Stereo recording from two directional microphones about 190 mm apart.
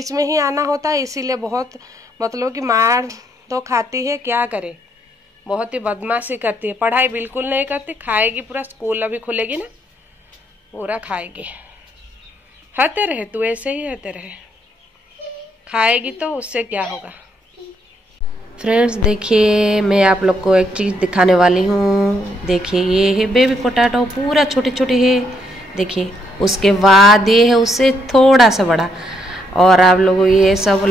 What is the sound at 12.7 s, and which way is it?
A woman's voice, 10° right (ahead or behind).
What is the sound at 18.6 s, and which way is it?
Speech, 5° right (ahead or behind).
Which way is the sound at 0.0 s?
15° right (ahead or behind).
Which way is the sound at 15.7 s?
5° right (ahead or behind).